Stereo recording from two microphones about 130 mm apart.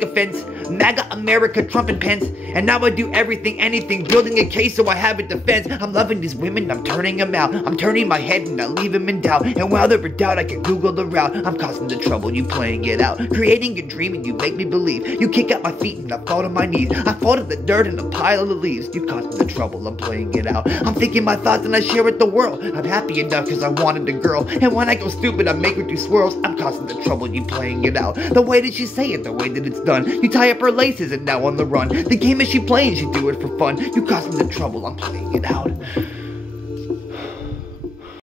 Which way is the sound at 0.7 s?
15° right (ahead or behind).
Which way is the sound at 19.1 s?
15° right (ahead or behind).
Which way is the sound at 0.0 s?
15° right (ahead or behind).